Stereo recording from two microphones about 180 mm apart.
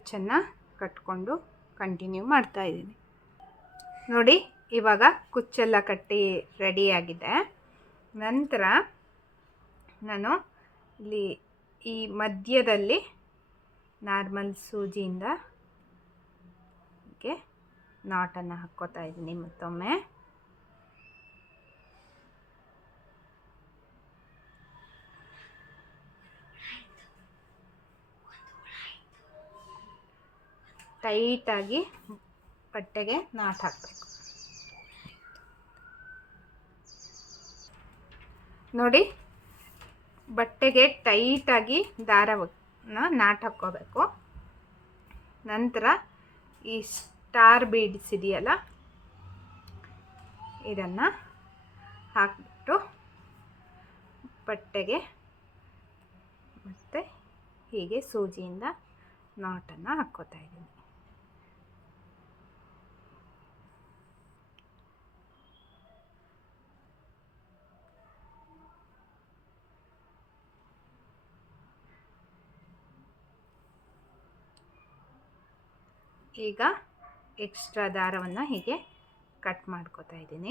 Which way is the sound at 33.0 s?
25° left (ahead or behind).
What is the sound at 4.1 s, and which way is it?
A woman's voice, 10° left (ahead or behind).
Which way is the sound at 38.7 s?
10° left (ahead or behind).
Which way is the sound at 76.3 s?
5° left (ahead or behind).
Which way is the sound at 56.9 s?
10° left (ahead or behind).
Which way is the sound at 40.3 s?
10° left (ahead or behind).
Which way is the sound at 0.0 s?
5° left (ahead or behind).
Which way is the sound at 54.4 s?
10° left (ahead or behind).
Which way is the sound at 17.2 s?
10° left (ahead or behind).